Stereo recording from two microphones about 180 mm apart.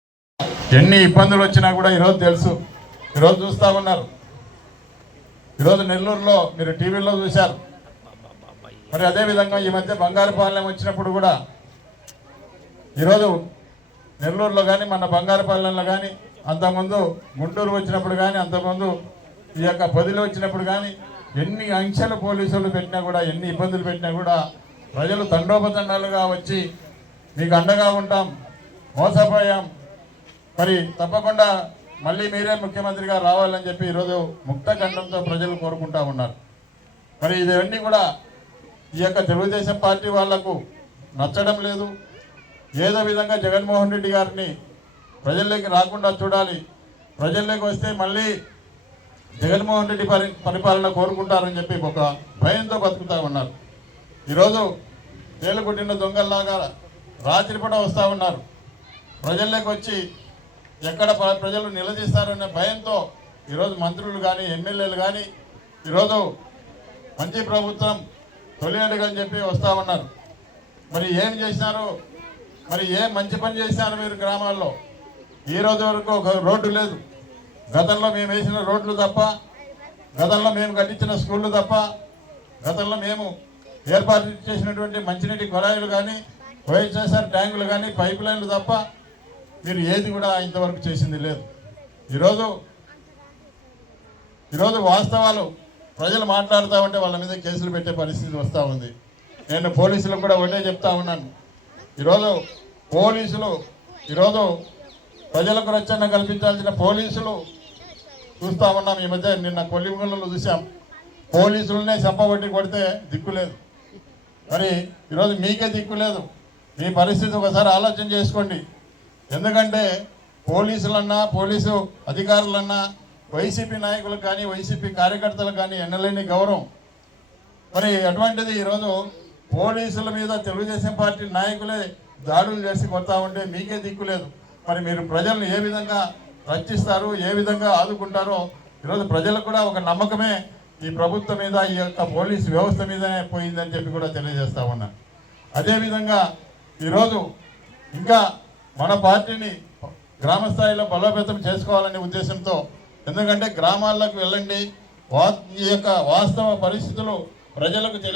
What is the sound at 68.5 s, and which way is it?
A man's voice, 15° left (ahead or behind).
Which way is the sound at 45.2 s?
20° left (ahead or behind).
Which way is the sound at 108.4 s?
20° left (ahead or behind).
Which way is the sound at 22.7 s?
20° left (ahead or behind).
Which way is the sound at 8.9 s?
20° left (ahead or behind).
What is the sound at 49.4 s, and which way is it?
A man's voice, 15° left (ahead or behind).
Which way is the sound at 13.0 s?
20° left (ahead or behind).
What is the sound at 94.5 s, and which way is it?
A man's voice, 20° left (ahead or behind).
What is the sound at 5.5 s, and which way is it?
A man's voice, 20° left (ahead or behind).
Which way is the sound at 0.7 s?
15° left (ahead or behind).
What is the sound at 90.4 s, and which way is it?
A man's voice, 20° left (ahead or behind).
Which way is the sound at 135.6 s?
20° left (ahead or behind).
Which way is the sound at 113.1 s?
20° left (ahead or behind).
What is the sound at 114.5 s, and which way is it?
A man's voice, 20° left (ahead or behind).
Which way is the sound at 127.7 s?
20° left (ahead or behind).